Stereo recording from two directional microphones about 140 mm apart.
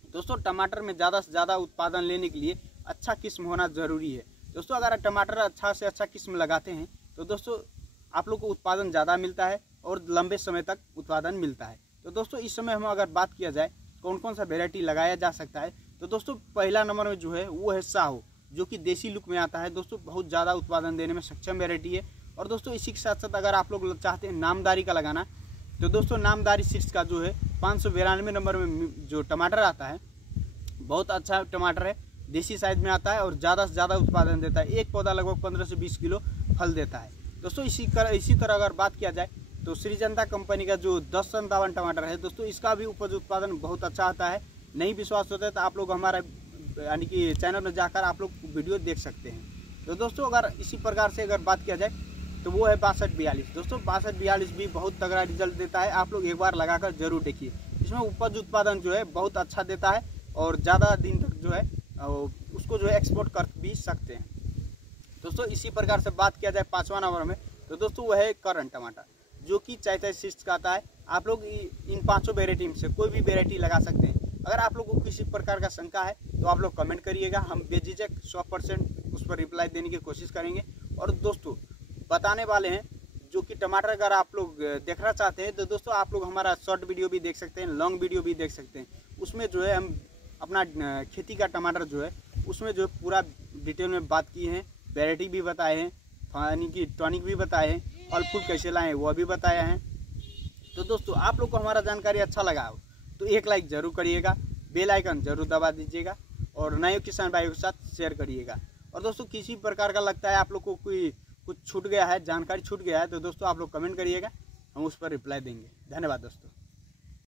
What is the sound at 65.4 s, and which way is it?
Speech, 35° right (ahead or behind).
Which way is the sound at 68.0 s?
30° right (ahead or behind).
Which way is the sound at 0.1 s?
10° right (ahead or behind).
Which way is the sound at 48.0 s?
25° right (ahead or behind).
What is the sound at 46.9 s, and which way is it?
Speech, 10° right (ahead or behind).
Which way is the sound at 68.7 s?
10° right (ahead or behind).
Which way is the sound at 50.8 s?
30° right (ahead or behind).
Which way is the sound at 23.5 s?
5° right (ahead or behind).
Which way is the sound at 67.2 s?
15° right (ahead or behind).